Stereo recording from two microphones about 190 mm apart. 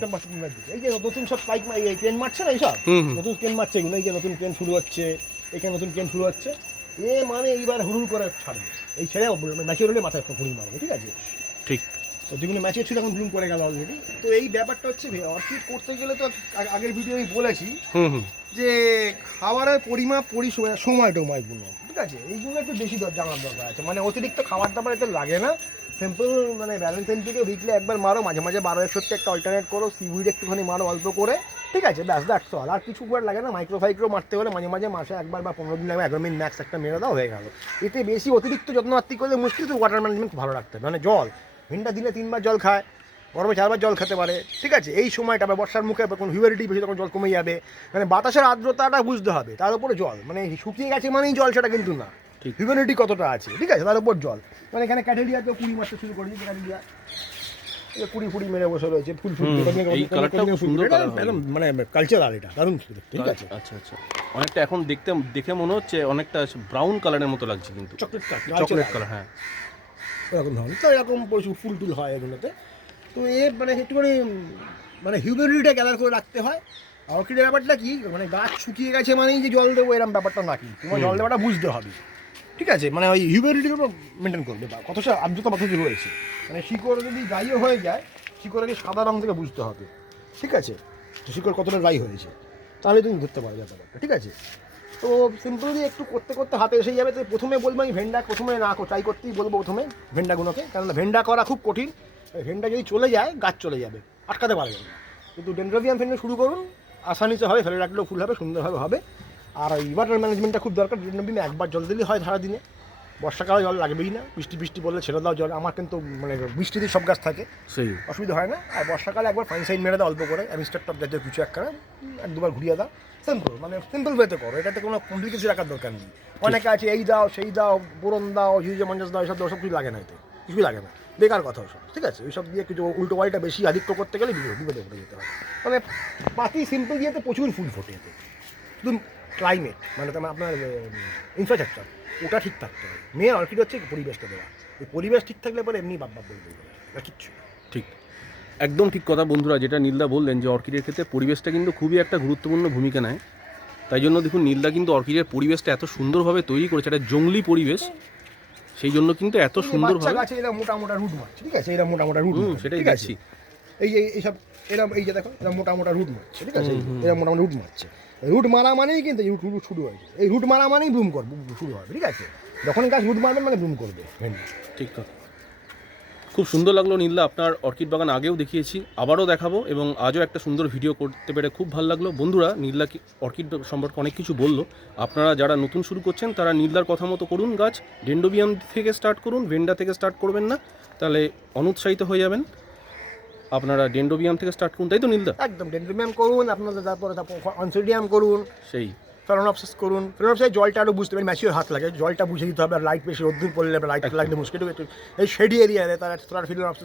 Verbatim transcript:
এই যে নতুন সব পাইক এই ট্রেন মারছে না এইসব নতুন ট্রেন মারছে এগুলো, এই যে নতুন ট্রেন শুরু হচ্ছে এখানে নতুন ট্রেন শুরু হচ্ছে এ মানে এইবার হুড়ুল করে ছাড়বে এই ছেড়ে ম্যাচিওর হলে মাথায় ঘুরি মারবে, ঠিক আছে? ঠিক, তো যেগুলো ম্যাচিওর ছিল এখন ব্লুম করে গেল অলরেডি। তো এই ব্যাপারটা হচ্ছে অর্কিড করতে গেলে তো আগের ভিডিও আমি বলেছি যে খাবারের পরিমাপ পরিসময় সময় টময়গুলো, ঠিক আছে? এইগুলো একটু বেশি জানার দরকার আছে, মানে অতিরিক্ত খাবার দাবার এতে লাগে না। সিম্পল মানে ভ্যালেন্টাইন থেকে উইকলি একবার মারো, মাঝে মাঝে বারো একশোতে একটা অল্টারনেট করো, সিউইড একটুখানি মারো অল্প করে, ঠিক আছে? ব্যাস দ্যাটস অল, আর কিছু করে লাগে না। মাইক্রো ফাইক্রো মারতে হলে মাঝে মাঝে মাসে একবার বা পনেরো দিন লাগে, এগারো মিনিট ম্যাক্স একটা মেরে দাও, হয়ে গেল। এতে বেশি অতিরিক্ত যত্নআত্তি করলে মুশকিল। তো ওয়াটার ম্যানেজমেন্ট ভালো রাখতে হবে, মানে জল ভিনটা দিনে তিনবার জল খায়, গরমে চারবার জল খেতে পারে, ঠিক আছে? এই সময়টা বা বর্ষার মুখে যখন হিউমিডিটি বেশি তখন জল কমে যাবে, মানে বাতাসের আর্দ্রতাটা বুঝতে হবে, তার উপরে জল, মানে শুকিয়ে গেছে মানেই জল সেটা কিন্তু না, হিউমিডিটি কতটা আছে, ঠিক আছে? তার উপর জল। মানে এখানে ক্যাটেরিয়াতে কুড়ি মাসটা শুরু করে দিয়েছে, ক্যাটেরিয়া কুড়ি ফুড়ি মেরে বসে রয়েছে, ফুল ফুল মানে কালচারাল, এটা দারুণ, ঠিক আছে? আচ্ছা আচ্ছা, অনেকটা এখন দেখতে দেখে মনে হচ্ছে অনেকটা ব্রাউন কালারের মতো লাগছে, কিন্তু চকলেট চকলেট কালার, হ্যাঁ এরকম ধরনের। তো এরকম প্রচুর ফুল টুল হয় এগুলোতে। তো এ মানে একটুখানি মানে হিউমিডিটিটা গ্যাদার করে রাখতে হয়। অর্কিডের ব্যাপারটা কি, মানে গাছ শুকিয়ে গেছে মানেই যে জল দেবো এরকম ব্যাপারটা না, কি তোমার জল দেওয়াটা বুঝতে হবে, ঠিক আছে? মানে ওই হিউমিডিটিগুলো মেনটেন করবে বা কতটা আর্দ্রতা কতটা রয়েছে, মানে শিকড় যদি ড্রাইও হয়ে যায় শিকড়কে সাদা রং থেকে বুঝতে হবে, ঠিক আছে? তো শিকড় কতটা ড্রাই হয়েছে তাহলে তুমি ধরতে পারবে ব্যাপারটা, ঠিক আছে? তো সিম্পলি একটু করতে করতে হাতে এসে যাবে। তো প্রথমে বলবো আমি ভেন্ডা প্রথমে না ট্রাই করতেই বলবো প্রথমে ভেন্ডাগুলোকে, কারণ ভেন্ডা করা খুব কঠিন। ভেন্ডা যদি চলে যায় গাছ চলে যাবে, আটকাতে পারবে না। কিন্তু ডেনড্রোবিয়াম ভেন্ডা শুরু করুন, আসানিতে হবে, ফেলে রাখলেও ফুল হবে, সুন্দরভাবে হবে। আর ওই ওয়াটার ম্যানেজমেন্টটা খুব দরকার। ডেনড্রোবিয়ামে একবার জল দিলেই হয় সারাদিনে, বর্ষাকালে জল লাগবেই না, বৃষ্টি বৃষ্টি বললে ছেড়ে দাও জল। আমার কিন্তু মানে বৃষ্টিতে সব গাছ থাকে, সেই অসুবিধা হয় না। আর বর্ষাকালে একবার ফাইন সাইড মেরে দাও অল্প করে, অ্যামিস্টার টপ জাতীয় কিছু একটা এক দুবার ঘুরিয়ে দাও, সিম্পল মানে সিম্পল ওয়েতে করো, এটাতে কোনো কমপ্লিকেশন রাখার দরকার নেই। অনেকে আছে এই দাও সেই দাও, বোরন দাও, হিউজে মঞ্জাস দাও, এসব দাও, সব কিছু লাগে না, এতে কিছুই লাগে না, বেকার কথা ওসব, ঠিক আছে? ওইসব দিয়ে কিছু উল্টো পাল্টা বেশি আধিক্য করতে গেলে বিপদে পড়ে যেতে হবে। মানে পাতি সিম্পল দিয়েতে প্রচুর ফুল ফোটে, এতে শুধু ক্লাইমেট মানে আপনার ইনফ্রাস্ট্রাকচার ওটা ঠিক থাকতে হবে। মেয়ের অর্কিড হচ্ছে পরিবেশটা দেওয়া, এই পরিবেশ ঠিক থাকলে পরে এমনি বাপ বাপ বলবে না কিচ্ছু। ঠিক, একদম ঠিক কথা বন্ধুরা, যেটা নীলদা বললেন যে অর্কিডের ক্ষেত্রে পরিবেশটা কিন্তু খুবই একটা গুরুত্বপূর্ণ ভূমিকা নেয়। তাই জন্য দেখুন নীলদা কিন্তু অর্কিডের পরিবেশটা এত সুন্দরভাবে তৈরি করেছে, একটা জঙ্গলি পরিবেশ, সেই জন্য কিন্তু এত সুন্দরভাবে আছে। এরা মোটা মোটা রুট মাছ, ঠিক আছে? এরা মোটা মোটা রুট, সেটাই দেখছি। এই যে এইসব এরা এই যে দেখো এরা মোটা মোটা রুট মারছে, ঠিক আছে? এরা মোটা মোটা রুট মারছে, রুট মারা মানেই কিন্তু রুট রুট শুরু হয়েছে। এই রুট মারা মানেই ব্লুম করবে, শুরু হবে, ঠিক আছে? যখন গাছ রুট মারবে মানে ব্লুম করবে, ঠিক কথা। খুব সুন্দর লাগলো নীলদা, আপনার অর্কিড বাগান আগেও দেখিয়েছি, আবারও দেখাবো, এবং আজও একটা সুন্দর ভিডিও করতে পেরে খুব ভালো লাগলো। বন্ধুরা নীলদা অর্কিড সম্পর্কে অনেক কিছু বললো। আপনারা যারা নতুন শুরু করছেন তারা নীলদার কথা মতো করুন গাছ, ডেন্ড্রোবিয়াম থেকে স্টার্ট করুন, ভেন্ডা থেকে স্টার্ট করবেন না, তাহলে অনুৎসাহিত হয়ে যাবেন। আপনারা ডেন্ড্রোবিয়াম থেকে স্টার্ট করুন, তাই তো নীলদা? একদম ডেন্ড্রোবিয়াম করুন, আপনাদের তারপরে তারপর অনসিডিয়াম করুন, সেই ফেলোনপসিস করুন। ফেলোনপসিসে জলটা আরও বুঝতে পারেন, ম্যাচিওর হাত লাগে, জলটা বুঝে দিতে হবে। আর লাইট বেশি রোদ্দুর পড়লে লাইট লাগলে মুশকিল, এই শেডি এরিয়াতে তারা ফেলোনপসিস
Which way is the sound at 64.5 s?
5° left (ahead or behind).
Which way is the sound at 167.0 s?
55° right (ahead or behind).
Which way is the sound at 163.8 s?
60° right (ahead or behind).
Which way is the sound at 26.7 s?
20° left (ahead or behind).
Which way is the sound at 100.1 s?
35° left (ahead or behind).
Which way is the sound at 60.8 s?
65° left (ahead or behind).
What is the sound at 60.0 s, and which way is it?
A man's voice, centre (ahead or behind).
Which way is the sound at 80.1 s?
10° left (ahead or behind).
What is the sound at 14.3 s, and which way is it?
Speech, 45° left (ahead or behind).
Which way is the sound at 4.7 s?
35° left (ahead or behind).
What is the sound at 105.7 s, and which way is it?
A man's voice, 10° left (ahead or behind).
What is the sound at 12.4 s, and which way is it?
Speech, 45° left (ahead or behind).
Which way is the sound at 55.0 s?
55° left (ahead or behind).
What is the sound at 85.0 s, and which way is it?
Speech, 25° right (ahead or behind).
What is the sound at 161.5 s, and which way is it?
A man's voice, 40° right (ahead or behind).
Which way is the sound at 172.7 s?
35° right (ahead or behind).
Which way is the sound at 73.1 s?
60° left (ahead or behind).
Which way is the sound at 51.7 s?
10° left (ahead or behind).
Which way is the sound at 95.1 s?
35° left (ahead or behind).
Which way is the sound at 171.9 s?
15° right (ahead or behind).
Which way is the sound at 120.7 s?
5° left (ahead or behind).